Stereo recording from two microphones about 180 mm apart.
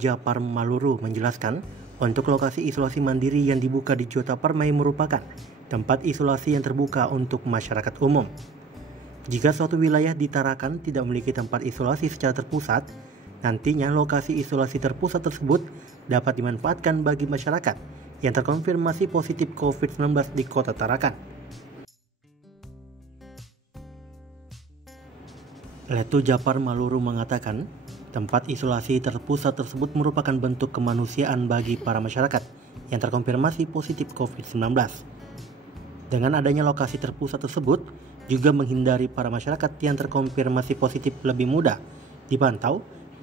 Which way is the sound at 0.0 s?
45° right (ahead or behind).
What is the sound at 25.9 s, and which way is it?
A man's voice, 40° right (ahead or behind).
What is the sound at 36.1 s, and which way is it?
A man's voice, 45° right (ahead or behind).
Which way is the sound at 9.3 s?
40° right (ahead or behind).